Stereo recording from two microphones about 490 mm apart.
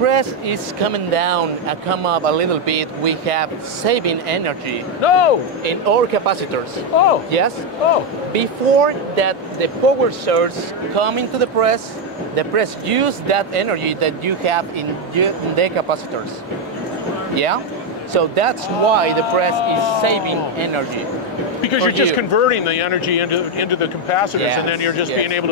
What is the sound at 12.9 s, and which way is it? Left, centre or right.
Speech, right.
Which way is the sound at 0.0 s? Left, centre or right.
Right.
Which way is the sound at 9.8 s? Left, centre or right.
Right.